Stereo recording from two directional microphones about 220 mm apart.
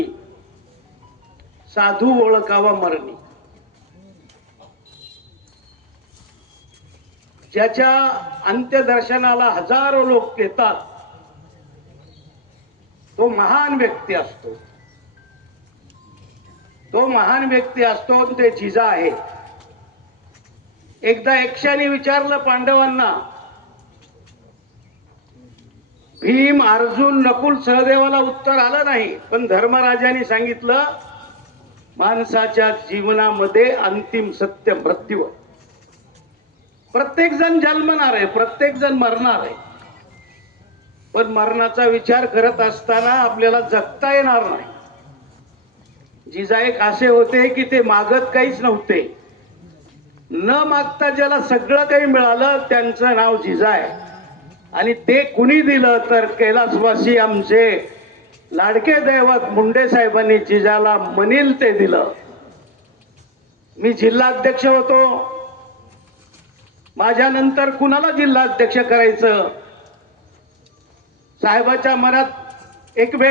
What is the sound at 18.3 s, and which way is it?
Speech, 45° right (ahead or behind).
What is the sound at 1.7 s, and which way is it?
A man's voice, 45° right (ahead or behind).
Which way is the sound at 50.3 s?
45° right (ahead or behind).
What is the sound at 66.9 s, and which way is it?
A man's voice, 45° right (ahead or behind).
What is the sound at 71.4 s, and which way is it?
A man's voice, 45° right (ahead or behind).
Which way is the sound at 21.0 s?
45° right (ahead or behind).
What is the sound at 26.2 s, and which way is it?
Speech, 45° right (ahead or behind).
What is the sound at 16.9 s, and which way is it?
A man's voice, 45° right (ahead or behind).